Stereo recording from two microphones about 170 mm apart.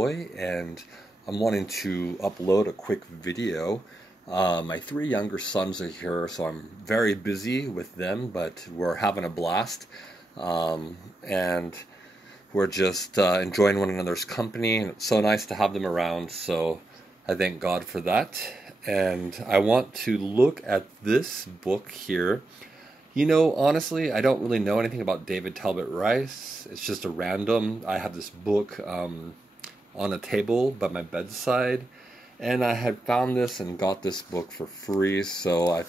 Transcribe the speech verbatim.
And I'm wanting to upload a quick video. Uh, my three younger sons are here, so I'm very busy with them, but we're having a blast. Um, and we're just uh, enjoying one another's company, and it's so nice to have them around, so I thank God for that. And I want to look at this book here. You know, honestly, I don't really know anything about David Talbot Rice. It's just a random. I have this book um, on a table by my bedside, and I had found this and got this book for free, so I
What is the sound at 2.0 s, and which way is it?
Speech, 15° left (ahead or behind).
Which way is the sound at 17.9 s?
5° right (ahead or behind).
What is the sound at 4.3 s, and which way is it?
Speech, 25° left (ahead or behind).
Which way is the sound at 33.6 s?
25° left (ahead or behind).